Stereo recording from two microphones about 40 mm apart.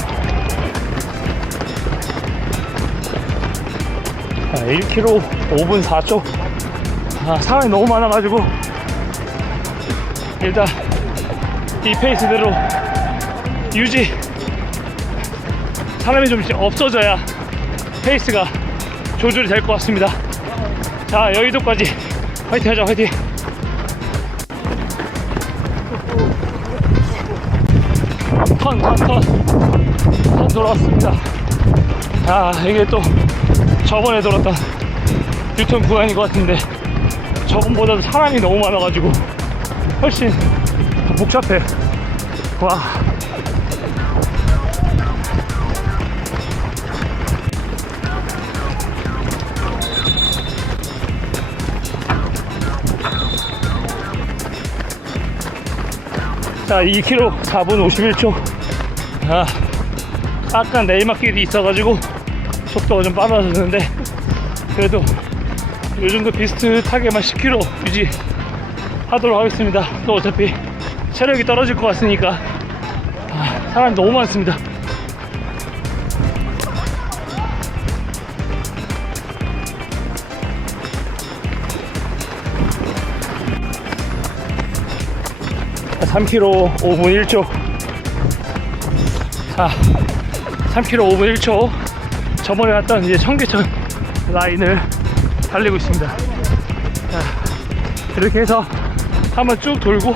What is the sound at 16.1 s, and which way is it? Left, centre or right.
Speech, left.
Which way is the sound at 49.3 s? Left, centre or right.
Centre.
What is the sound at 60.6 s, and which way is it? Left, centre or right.
Speech, centre.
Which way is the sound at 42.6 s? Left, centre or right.
Right.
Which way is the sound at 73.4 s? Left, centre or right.
Left.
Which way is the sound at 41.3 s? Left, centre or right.
Right.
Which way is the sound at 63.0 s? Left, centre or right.
Centre.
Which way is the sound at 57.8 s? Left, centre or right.
Right.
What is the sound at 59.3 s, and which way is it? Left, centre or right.
Speech, centre.